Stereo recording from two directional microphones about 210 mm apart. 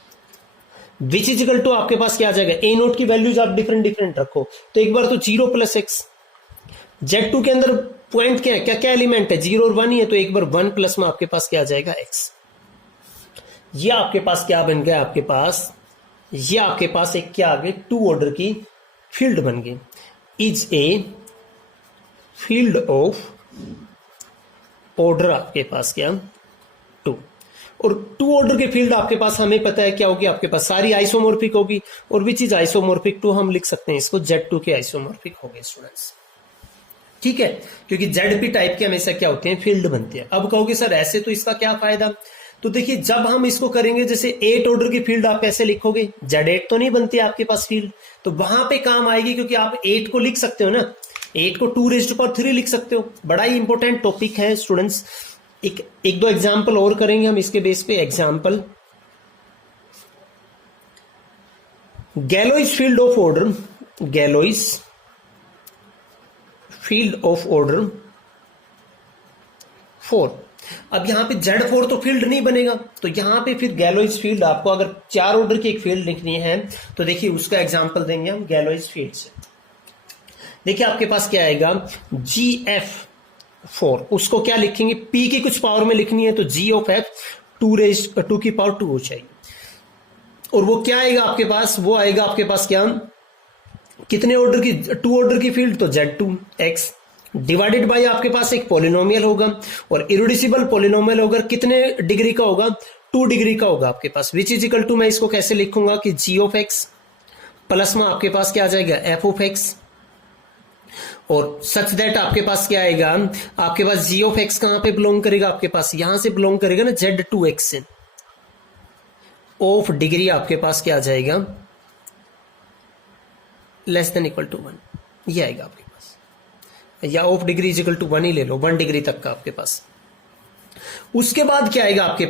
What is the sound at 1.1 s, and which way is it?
Speech, 35° left (ahead or behind).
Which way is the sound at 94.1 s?
45° left (ahead or behind).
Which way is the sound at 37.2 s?
45° left (ahead or behind).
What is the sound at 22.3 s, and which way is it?
Speech, 35° left (ahead or behind).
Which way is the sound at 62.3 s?
40° left (ahead or behind).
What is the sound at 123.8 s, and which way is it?
Speech, 50° left (ahead or behind).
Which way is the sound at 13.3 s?
35° left (ahead or behind).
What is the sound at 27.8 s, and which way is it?
Speech, 35° left (ahead or behind).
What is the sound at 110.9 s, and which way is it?
Speech, 50° left (ahead or behind).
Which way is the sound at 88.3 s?
40° left (ahead or behind).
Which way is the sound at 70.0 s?
40° left (ahead or behind).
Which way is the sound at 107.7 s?
45° left (ahead or behind).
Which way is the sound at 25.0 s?
35° left (ahead or behind).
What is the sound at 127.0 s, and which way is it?
Speech, 45° left (ahead or behind).